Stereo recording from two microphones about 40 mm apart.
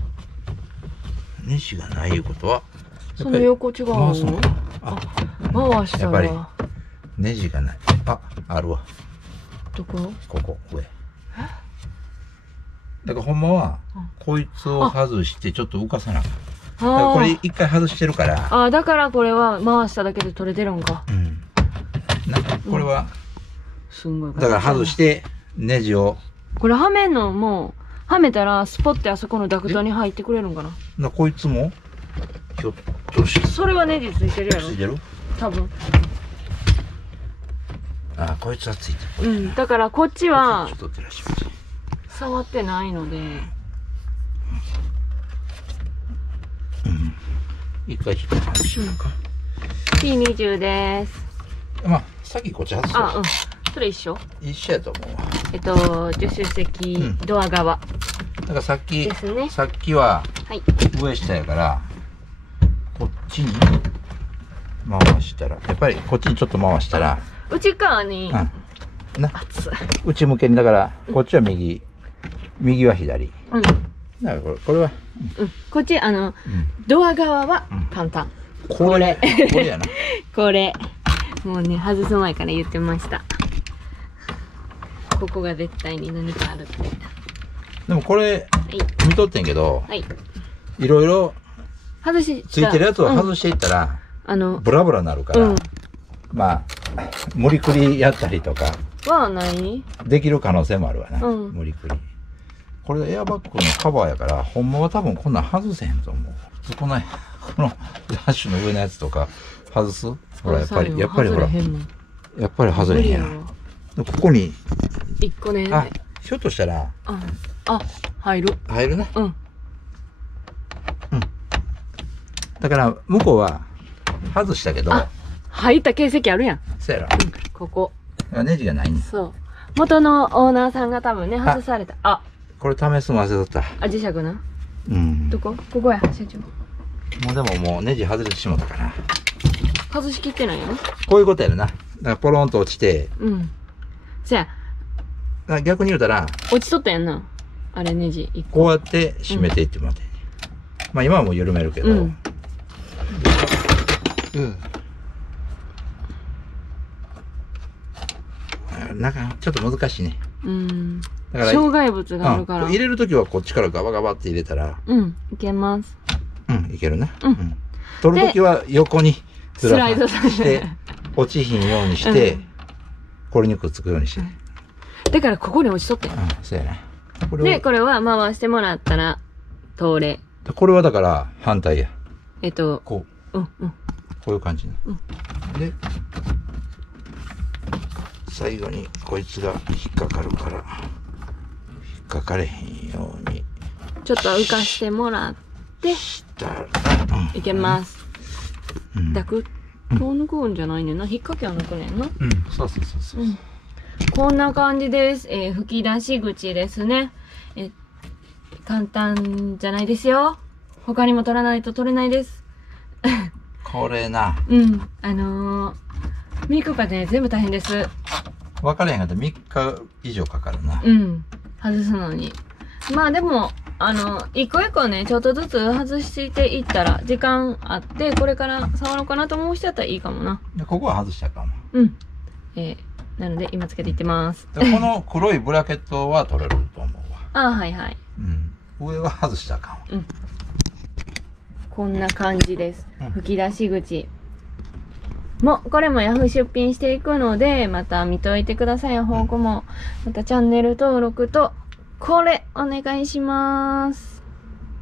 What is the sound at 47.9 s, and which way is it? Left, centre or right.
Speech, centre.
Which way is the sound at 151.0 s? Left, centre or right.
Centre.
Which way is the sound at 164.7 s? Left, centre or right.
Right.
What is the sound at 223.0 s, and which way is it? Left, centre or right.
Speech, right.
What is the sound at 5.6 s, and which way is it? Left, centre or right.
Chopping, centre.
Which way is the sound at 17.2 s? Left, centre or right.
Right.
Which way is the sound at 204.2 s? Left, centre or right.
Right.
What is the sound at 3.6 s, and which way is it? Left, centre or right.
Chopping, centre.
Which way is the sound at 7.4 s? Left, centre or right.
Right.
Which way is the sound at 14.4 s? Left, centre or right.
Right.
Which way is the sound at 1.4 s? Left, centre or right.
Right.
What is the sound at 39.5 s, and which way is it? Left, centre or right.
Speech, centre.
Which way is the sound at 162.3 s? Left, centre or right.
Right.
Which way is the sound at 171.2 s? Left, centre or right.
Centre.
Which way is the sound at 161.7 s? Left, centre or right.
Right.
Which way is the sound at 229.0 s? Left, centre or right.
Right.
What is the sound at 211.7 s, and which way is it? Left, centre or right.
Speech, right.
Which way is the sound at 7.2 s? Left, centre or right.
Right.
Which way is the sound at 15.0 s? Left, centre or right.
Right.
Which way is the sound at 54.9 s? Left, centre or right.
Centre.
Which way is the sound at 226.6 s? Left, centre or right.
Centre.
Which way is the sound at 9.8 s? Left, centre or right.
Centre.